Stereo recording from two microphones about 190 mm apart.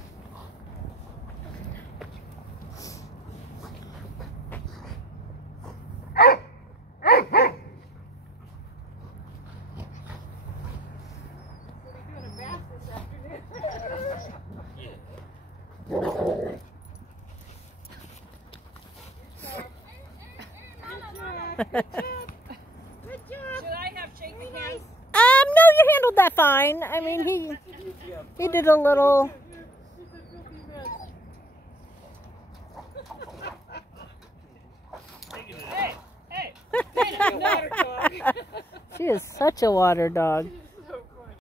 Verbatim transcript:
Good job. Good job. Should I have shake the hands? Um, no, you handled that fine. I mean, he he did a little. Hey, hey, hey, water dog. She is such a water dog.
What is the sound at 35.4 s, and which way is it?
Dog, 60° left (ahead or behind).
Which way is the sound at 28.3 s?
15° left (ahead or behind).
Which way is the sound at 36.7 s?
5° left (ahead or behind).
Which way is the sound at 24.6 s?
10° left (ahead or behind).